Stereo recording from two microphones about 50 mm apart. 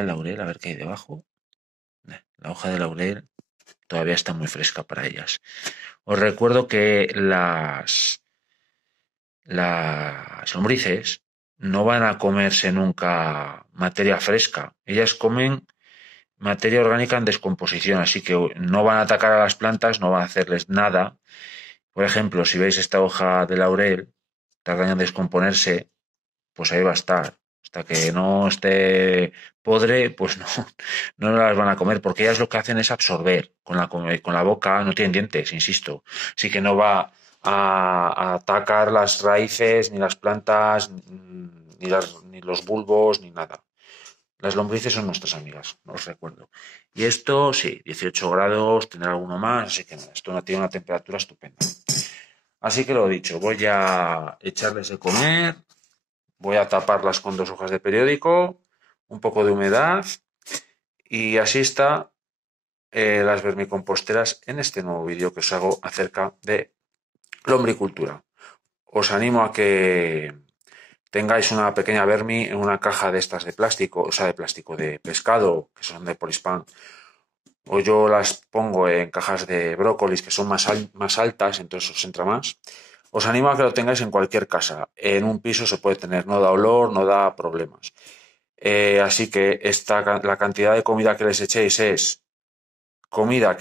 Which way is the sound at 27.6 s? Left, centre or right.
Left.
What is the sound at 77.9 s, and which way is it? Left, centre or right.
Speech, centre.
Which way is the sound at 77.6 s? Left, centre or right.
Centre.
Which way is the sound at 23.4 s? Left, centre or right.
Left.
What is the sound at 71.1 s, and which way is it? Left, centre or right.
Speech, left.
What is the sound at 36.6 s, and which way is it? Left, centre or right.
Speech, centre.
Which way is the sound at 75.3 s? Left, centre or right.
Left.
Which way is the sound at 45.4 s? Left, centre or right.
Left.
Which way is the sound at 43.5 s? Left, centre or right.
Left.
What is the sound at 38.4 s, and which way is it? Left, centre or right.
Speech, left.